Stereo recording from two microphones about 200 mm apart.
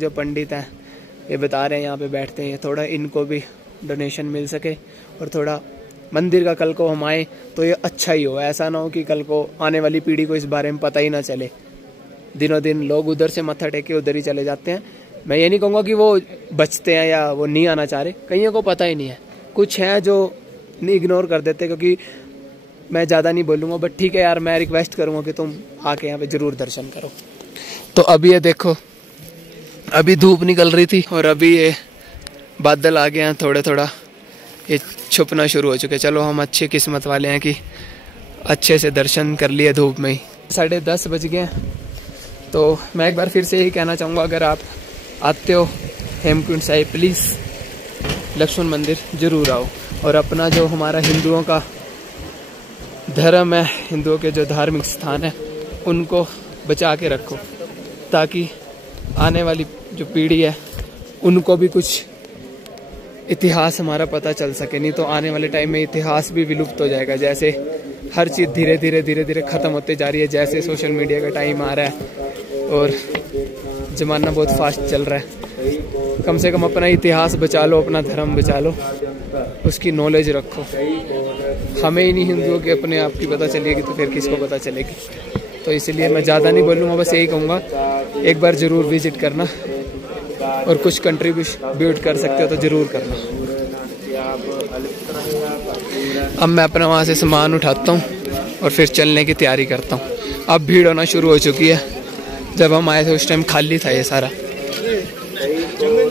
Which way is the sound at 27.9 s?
20° left (ahead or behind).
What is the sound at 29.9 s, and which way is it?
A man's voice, 10° left (ahead or behind).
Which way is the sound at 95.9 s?
15° left (ahead or behind).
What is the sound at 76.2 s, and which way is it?
Speech, 15° left (ahead or behind).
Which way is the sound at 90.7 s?
20° left (ahead or behind).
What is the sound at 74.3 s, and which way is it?
Speech, 15° left (ahead or behind).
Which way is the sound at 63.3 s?
15° left (ahead or behind).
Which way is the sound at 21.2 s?
10° left (ahead or behind).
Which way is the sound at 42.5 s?
15° left (ahead or behind).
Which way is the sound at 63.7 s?
15° left (ahead or behind).